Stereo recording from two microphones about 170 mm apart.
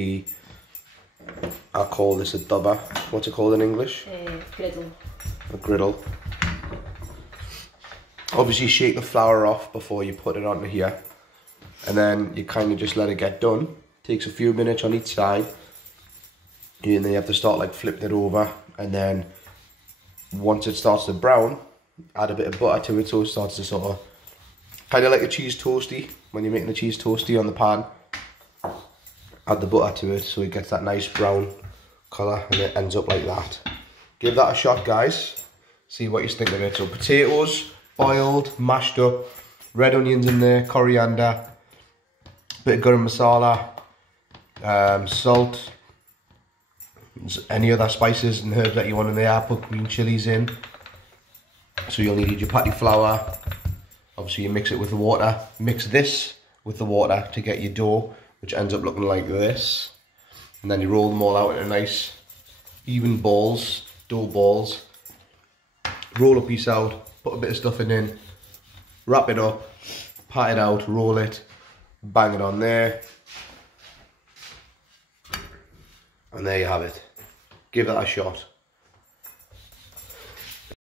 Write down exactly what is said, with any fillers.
I call this a dobber. What's it called in English? Uh, griddle. A griddle. Obviously shake the flour off before you put it onto here. And then you kind of just let it get done. Takes a few minutes on each side. And then you have to start like flipping it over. And then once it starts to brown, add a bit of butter to it so it starts to sort of, kind of like a cheese toasty. When you're making a cheese toasty on the pan, add the butter to it so it gets that nice brown colour and it ends up like that. Give that a shot, guys. See what you think of it. So potatoes, boiled, mashed up, red onions in there, coriander, bit of garam masala, um, salt, any other spices and herbs that you want in there. I put green chilies in. So you'll need your patty flour. Obviously you mix it with the water. Mix this with the water to get your dough, which ends up looking like this. And then you roll them all out into nice even balls, dough balls. Roll a piece out, put a bit of stuffing in, wrap it up, pat it out, roll it, bang it on there. And there you have it. Give that a shot.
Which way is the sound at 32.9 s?
15° left (ahead or behind).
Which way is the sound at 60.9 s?
10° right (ahead or behind).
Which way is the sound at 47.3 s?
10° left (ahead or behind).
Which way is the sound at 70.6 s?
30° right (ahead or behind).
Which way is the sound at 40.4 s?
10° left (ahead or behind).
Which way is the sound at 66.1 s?
Centre (ahead or behind).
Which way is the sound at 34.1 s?
15° left (ahead or behind).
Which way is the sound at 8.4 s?
5° left (ahead or behind).